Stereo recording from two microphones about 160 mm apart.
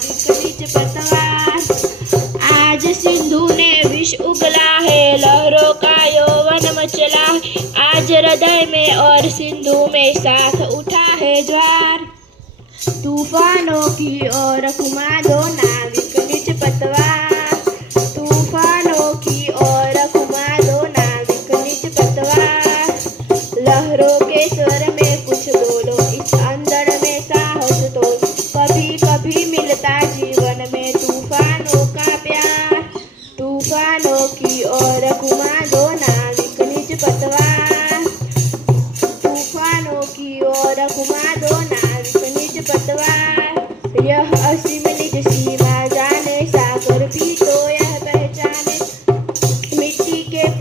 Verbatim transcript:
कलीच पतवार। आज सिंधु ने विष उगला है, लहरों का यौवन मचला है। आज हृदय में और सिंधु में साथ उठा है ज्वार। तूफानों की ओर घुमा दो नाविक निज पतवार। तूफानों की ओर घुमा दो नाविक निज पतवार। लहरों के स्वर में कुछ बोलो, इस अंदर में साहस तो। कभी कभी मिलता जीवन में तूफानों का प्यार। तूफानों की ओर घुमा दो नाविक निज पतवार। तूफानों की ओर घुमा दो नाविक निज पतवार। यह असीम निज सीमा जाने, सागर भी तो यह पहचाने। मिट्टी के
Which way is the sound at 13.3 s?
20° right (ahead or behind).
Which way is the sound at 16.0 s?
5° left (ahead or behind).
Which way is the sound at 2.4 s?
25° right (ahead or behind).